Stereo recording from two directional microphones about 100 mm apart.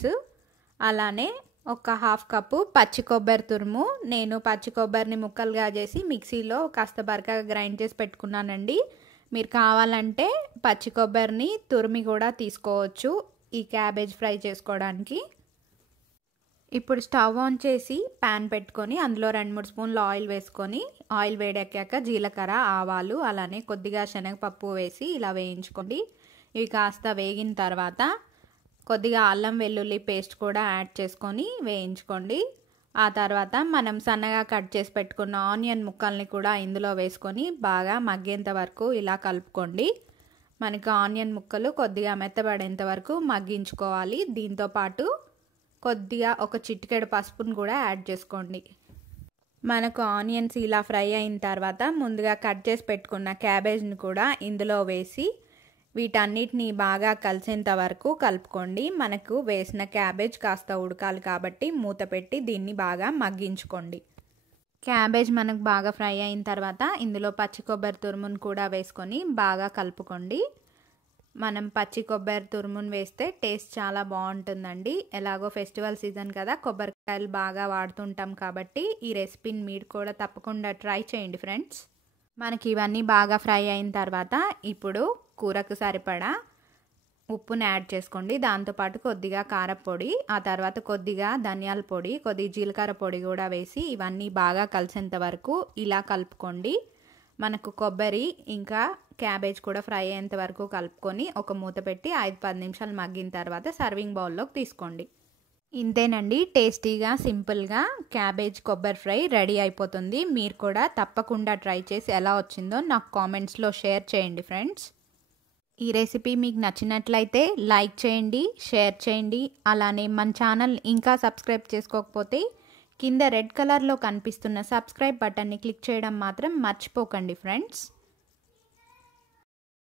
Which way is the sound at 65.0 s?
35° right (ahead or behind).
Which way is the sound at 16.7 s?
25° right (ahead or behind).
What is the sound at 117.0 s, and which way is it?
A woman's voice, 60° right (ahead or behind).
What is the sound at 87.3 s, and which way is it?
Speech, 25° right (ahead or behind).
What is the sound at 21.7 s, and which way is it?
A woman's voice, 30° right (ahead or behind).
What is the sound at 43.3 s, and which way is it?
Speech, 40° right (ahead or behind).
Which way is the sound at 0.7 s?
30° right (ahead or behind).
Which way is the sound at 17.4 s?
20° right (ahead or behind).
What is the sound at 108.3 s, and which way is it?
A woman's voice, 35° right (ahead or behind).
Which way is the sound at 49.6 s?
25° right (ahead or behind).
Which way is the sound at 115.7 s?
25° right (ahead or behind).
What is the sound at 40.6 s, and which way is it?
A woman's voice, 35° right (ahead or behind).